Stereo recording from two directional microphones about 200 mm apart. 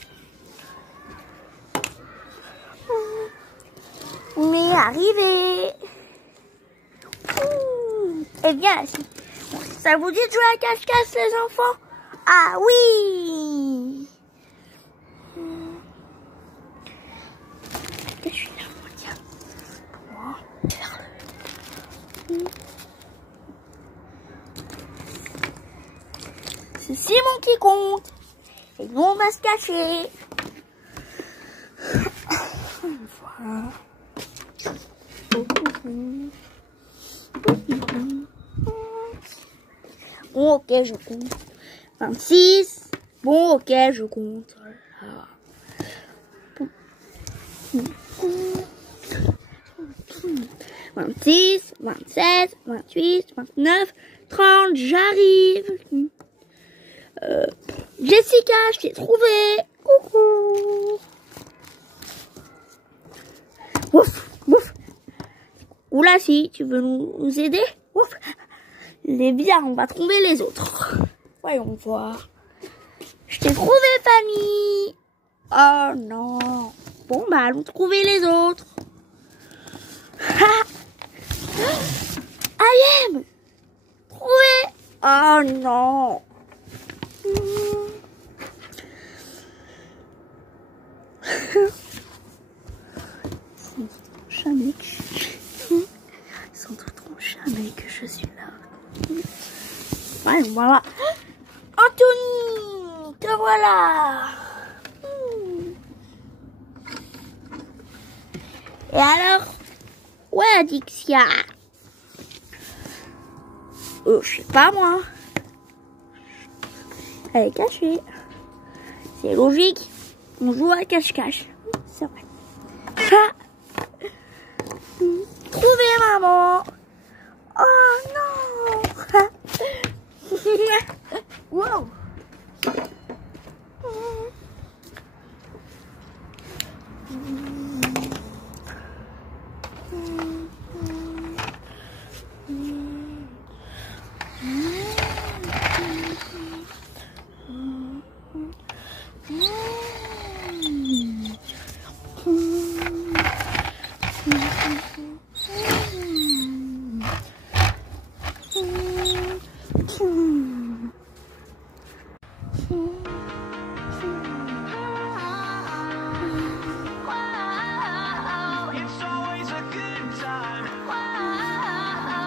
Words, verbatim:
On est arrivé. Et bien, ça vous dit de jouer à cache-cache, les enfants? Ah oui. Je suis là, moi, tiens. Moi, c'est Simon qui compte. Et nous, on va se cacher. Voilà. Bon, ok, je compte. vingt-six. Bon, ok, je compte. Voilà. vingt-six, vingt-sept, vingt-huit, vingt-neuf, trente, j'arrive. Euh, Jessica, je t'ai trouvé. Coucou. Ouf, ouf. Oula, si tu veux nous, nous aider. Ouf. Eh bien, on va trouver les autres. Voyons voir. Je t'ai trouvé, Fanny. Oh non. Bon, bah, allons trouver les autres. Ayem. Trouvé. Oh non. Jamais que je... Ils s'en douteront jamais que je suis là. Ouais, voilà. Anthony, te voilà. Et alors? Ouais, Adixia. Oh, je sais pas moi. Elle est cachée. C'est logique. On joue à cache-cache. C'est vrai. Ah. Trouvez maman. Oh non. Wow.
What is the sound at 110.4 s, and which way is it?
Speech, 5° left (ahead or behind).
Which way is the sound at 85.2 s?
10° left (ahead or behind).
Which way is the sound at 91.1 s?
5° left (ahead or behind).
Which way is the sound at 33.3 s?
10° left (ahead or behind).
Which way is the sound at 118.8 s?
10° left (ahead or behind).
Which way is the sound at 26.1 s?
5° left (ahead or behind).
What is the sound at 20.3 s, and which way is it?
Whispering, 20° left (ahead or behind).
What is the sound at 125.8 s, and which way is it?
A child's voice, centre (ahead or behind).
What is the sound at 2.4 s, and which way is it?
Wail, 15° left (ahead or behind).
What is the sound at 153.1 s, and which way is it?
Printer, 5° left (ahead or behind).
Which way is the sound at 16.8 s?
15° left (ahead or behind).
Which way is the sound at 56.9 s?
10° left (ahead or behind).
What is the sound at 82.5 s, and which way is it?
Speech, 15° right (ahead or behind).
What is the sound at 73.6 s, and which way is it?
Speech, centre (ahead or behind).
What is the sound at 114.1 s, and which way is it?
A woman's voice, 10° left (ahead or behind).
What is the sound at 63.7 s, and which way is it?
Dog, 20° left (ahead or behind).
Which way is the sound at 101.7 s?
Centre (ahead or behind).